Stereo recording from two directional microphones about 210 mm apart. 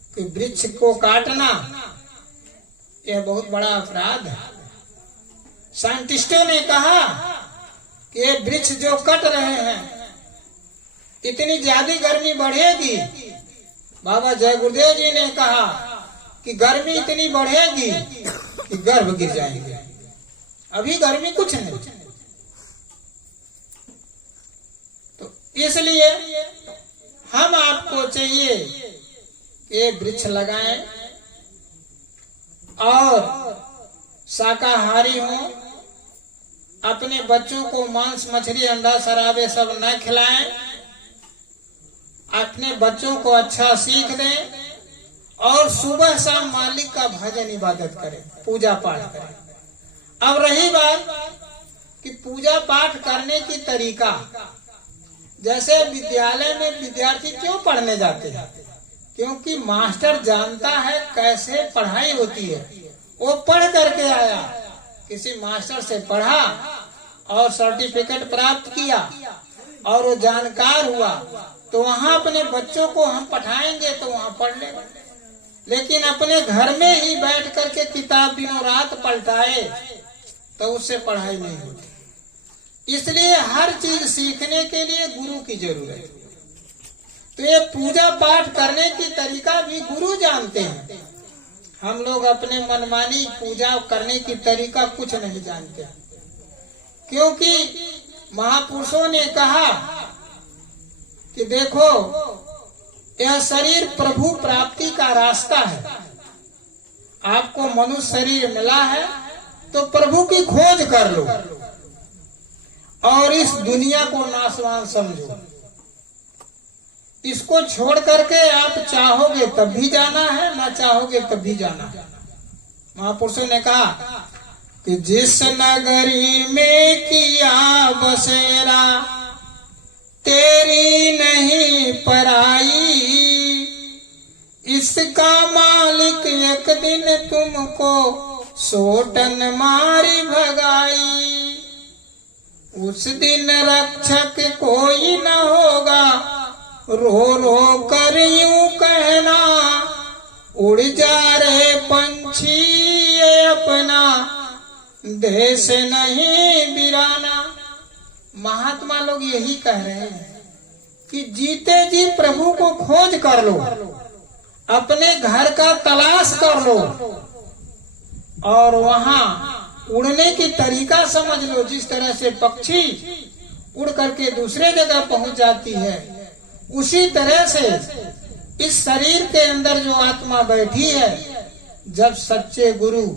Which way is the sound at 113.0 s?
50° right (ahead or behind).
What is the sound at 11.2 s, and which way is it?
Speech, 50° right (ahead or behind).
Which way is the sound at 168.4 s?
50° right (ahead or behind).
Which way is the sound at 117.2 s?
50° right (ahead or behind).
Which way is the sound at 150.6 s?
50° right (ahead or behind).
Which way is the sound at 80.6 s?
50° right (ahead or behind).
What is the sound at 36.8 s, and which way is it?
A man's voice, 50° right (ahead or behind).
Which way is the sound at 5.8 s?
50° right (ahead or behind).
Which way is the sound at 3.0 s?
50° right (ahead or behind).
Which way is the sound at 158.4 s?
45° right (ahead or behind).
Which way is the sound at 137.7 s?
50° right (ahead or behind).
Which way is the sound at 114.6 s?
50° right (ahead or behind).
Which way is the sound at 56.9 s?
50° right (ahead or behind).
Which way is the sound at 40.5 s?
50° right (ahead or behind).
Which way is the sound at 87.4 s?
45° right (ahead or behind).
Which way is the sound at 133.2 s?
50° right (ahead or behind).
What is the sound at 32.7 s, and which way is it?
A man's voice, 50° right (ahead or behind).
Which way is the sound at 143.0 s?
45° right (ahead or behind).